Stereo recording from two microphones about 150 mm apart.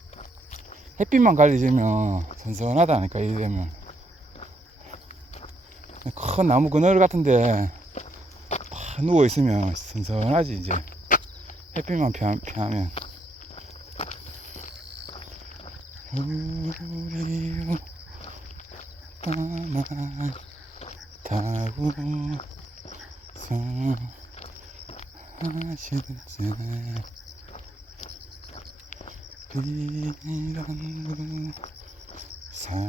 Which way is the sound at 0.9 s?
60° right (ahead or behind).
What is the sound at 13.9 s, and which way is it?
Walk, 50° left (ahead or behind).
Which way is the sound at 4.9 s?
45° left (ahead or behind).